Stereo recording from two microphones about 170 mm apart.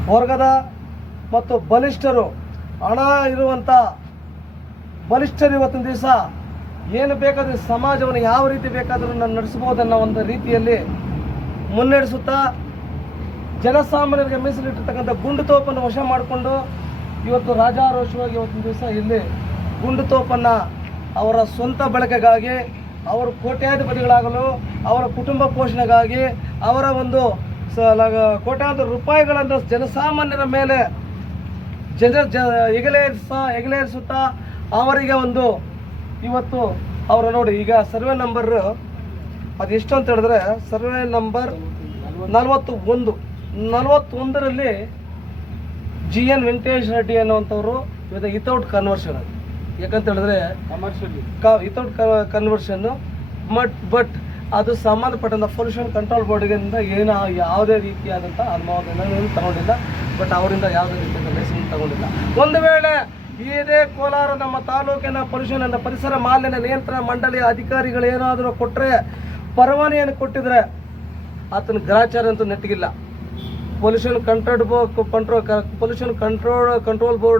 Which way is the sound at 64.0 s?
20° left (ahead or behind).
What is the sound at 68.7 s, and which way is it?
A man's voice, 15° left (ahead or behind).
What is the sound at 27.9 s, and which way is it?
A man's voice, 25° left (ahead or behind).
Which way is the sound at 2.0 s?
20° left (ahead or behind).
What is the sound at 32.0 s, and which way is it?
A man's voice, 25° left (ahead or behind).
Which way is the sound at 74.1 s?
15° left (ahead or behind).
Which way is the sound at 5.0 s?
20° left (ahead or behind).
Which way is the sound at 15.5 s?
20° left (ahead or behind).